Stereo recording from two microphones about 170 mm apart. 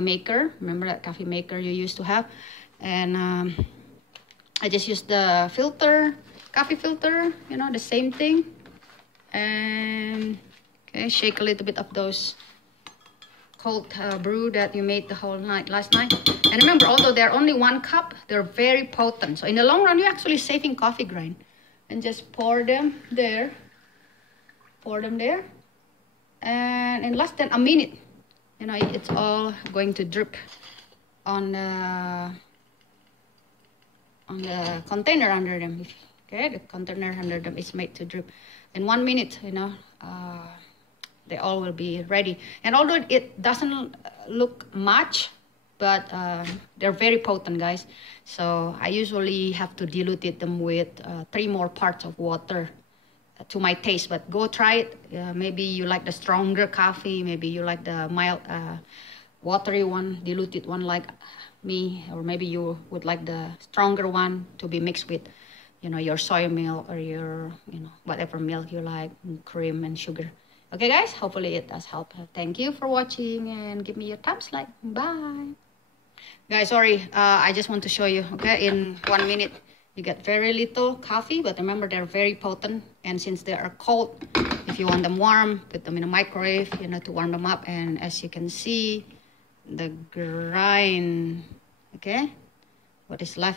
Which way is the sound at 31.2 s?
40° left (ahead or behind).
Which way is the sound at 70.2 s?
35° left (ahead or behind).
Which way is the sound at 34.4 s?
35° left (ahead or behind).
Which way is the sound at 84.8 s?
50° left (ahead or behind).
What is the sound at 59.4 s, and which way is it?
A woman's voice, 30° left (ahead or behind).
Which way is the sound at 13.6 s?
60° left (ahead or behind).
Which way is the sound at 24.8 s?
40° left (ahead or behind).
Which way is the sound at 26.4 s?
50° left (ahead or behind).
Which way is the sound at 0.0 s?
25° left (ahead or behind).